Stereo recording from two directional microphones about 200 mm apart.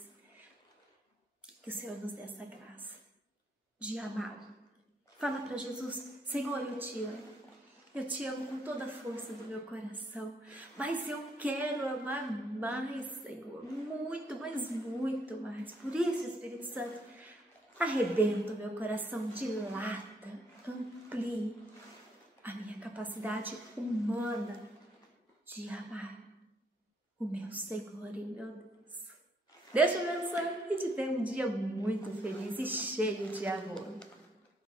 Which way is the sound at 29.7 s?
5° right (ahead or behind).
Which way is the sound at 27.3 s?
10° right (ahead or behind).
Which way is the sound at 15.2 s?
5° right (ahead or behind).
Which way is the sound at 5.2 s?
5° right (ahead or behind).